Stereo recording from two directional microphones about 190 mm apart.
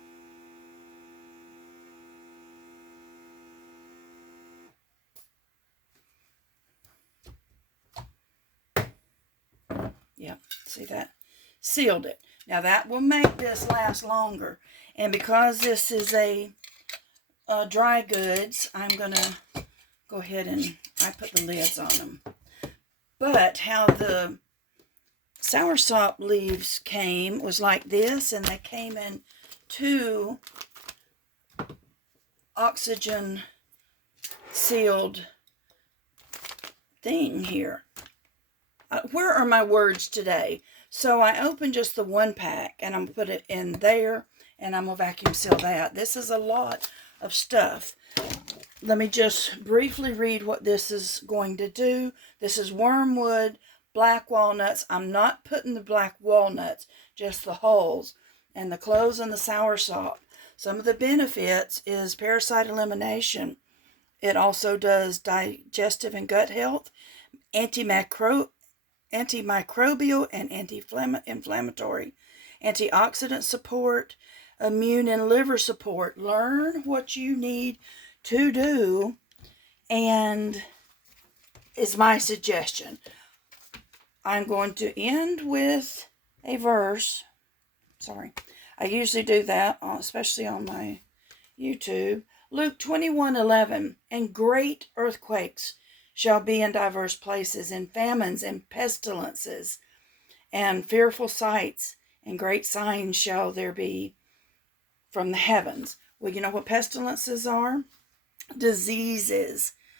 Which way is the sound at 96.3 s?
10° right (ahead or behind).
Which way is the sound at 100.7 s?
10° right (ahead or behind).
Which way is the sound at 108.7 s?
30° right (ahead or behind).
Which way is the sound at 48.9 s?
20° right (ahead or behind).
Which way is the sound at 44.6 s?
50° right (ahead or behind).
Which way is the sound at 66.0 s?
45° right (ahead or behind).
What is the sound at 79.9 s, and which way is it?
Speech, 10° right (ahead or behind).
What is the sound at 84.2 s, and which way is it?
Speech, 5° right (ahead or behind).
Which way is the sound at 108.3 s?
15° right (ahead or behind).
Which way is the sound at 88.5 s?
15° right (ahead or behind).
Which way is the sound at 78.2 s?
15° right (ahead or behind).